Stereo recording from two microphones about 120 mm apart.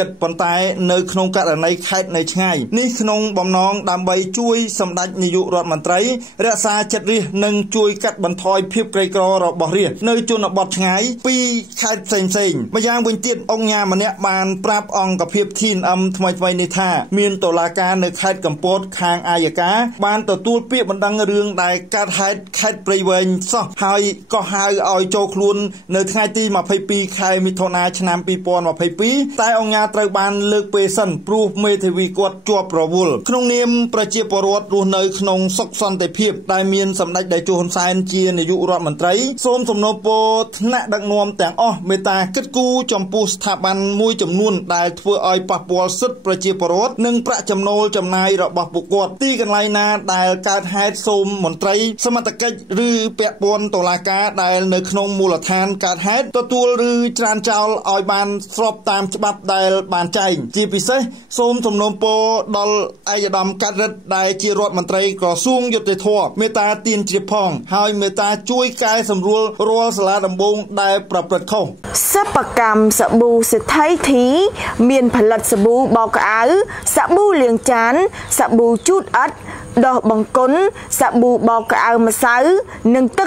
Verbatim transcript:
ប៉ុន្តែនៅក្នុងករណីខេត្តនៅឆ្ងាយនេះក្នុងបំណងដើម្បីជួយសម្ដេចនាយករដ្ឋមន្ត្រីរក្សាចិត្តរាស្ត្រនិងជួយកាត់បន្ថយភាពក្រីក្ររបស់រាស្ត្រនៅជនបទឆ្ងាយពីខេត្តផ្សេងផ្សេងម្យ៉ាងវិញទៀតអង្គញាម្នាក់បានប្រាប់អង្គភាព ที เอ็น เอ็ม ថ្មីថ្មីនេះថាមានតុលាការនៅខេត្តកំពតខាងអាយកាបានទទួលពាក្យបណ្ដឹងរឿងដែលកើតហេតុខេត្តព្រៃវែងសោះហើយក៏ហៅឲ្យចូលខ្លួននៅថ្ងៃទីยี่สิบสองខែមិថុនាឆ្នាំยี่สิบยี่สิบสองតែអង្គញាត្រូវបានលើកពេលសិនព្រោះមេធាវីគាត់ជាប់រវល់ក្នុងនាមប្រជាពលរដ្ឋរស់នៅក្នុងសុខសន្តិភាពដែលមានសម្ដេចតេជោហ៊ុនសែនជានាយករដ្ឋមន្ត្រីសូមសំណូមពរថ្នាក់ដឹកនាំទាំងអស់មេត្តាគិតគូរចំពោះស្ថាប័នមួយចំនួនដែលធ្វើឲ្យប៉ះពាល់សិទ្ធិប្រជាពលរដ្ឋនិងប្រាក់ចំណូលចំណាយរបស់ពួកគាត់ទីកន្លែងណាដែលកើតហេតុសូមមន្ត្រីសមត្ថកិច្ចឬពាក់ព័ន្ធតុលាការដែលនៅក្នុងមូលដ្ឋានកើតហេតុទទួលឬច្រានចោលឲ្យបានស្របតាមច្បាប់ដែលបានចែងជាពិសេសសូមសំណូមពរដល់ឯកឧត្តមកាត់រិទ្ធដែលជារដ្ឋមន្ត្រីក្រសួងយុតិធម៌មេត្តាទានជ្រាបផងហើយមេត្តាជួយកែសម្រួលរាល់សាលាដំបងដែលប្រព្រឹត្តខុសសិប្បកម្មសាប៊ូសេដ្ឋីធីមានផលិតសាប៊ូបោកក្អៅសាប៊ូលាងចានសាប៊ូជូតអិតដោះបង្គន់សាប៊ូបោកក្អៅម្សៅនិងទឹក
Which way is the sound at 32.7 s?
35° right (ahead or behind).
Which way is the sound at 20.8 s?
25° right (ahead or behind).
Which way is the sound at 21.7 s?
40° right (ahead or behind).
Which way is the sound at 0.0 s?
25° right (ahead or behind).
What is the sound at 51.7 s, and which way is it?
Speech, 40° right (ahead or behind).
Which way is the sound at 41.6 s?
25° right (ahead or behind).